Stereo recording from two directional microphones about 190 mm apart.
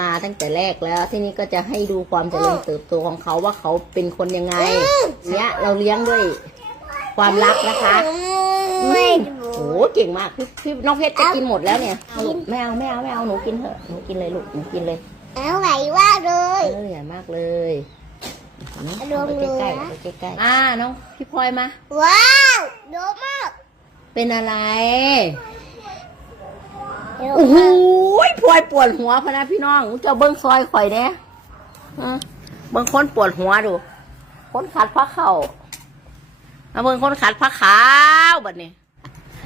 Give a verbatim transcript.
มาตั้งแต่แรกแล้วที่นี่ก็จะให้ดูความเจริญเติบโตของเขาว่าเขาเป็นคนยังไงเนี้ยเราเลี้ยงด้วยความรักนะคะไม่โอ้เก่งมากพี่น้องเพชรจะกินหมดแล้วเนี่ยไม่เอาไม่เอาไม่เอาหนูกินเถอะหนูกินเลยลูกหนูกินเลยอร่อยมากเลยอร่อยมากเลยลงเลยใกล้ใกล้ใกล้อ่าน้องพี่พลอยมาว้าวเยอะมากเป็นอะไรโอ้โหพลอยปวดหัวพนะพี่น้องจะเบิ้งซอยข่อยเนี่ยเบิ้งคนปวดหัวดูคนขัดพักเข่าเอาเบิ้งคนขัดพักขาวแบบนี้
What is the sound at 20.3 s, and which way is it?
Speech, 20° left (ahead or behind).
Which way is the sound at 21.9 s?
Centre (ahead or behind).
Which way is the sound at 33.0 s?
5° left (ahead or behind).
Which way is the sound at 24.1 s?
20° left (ahead or behind).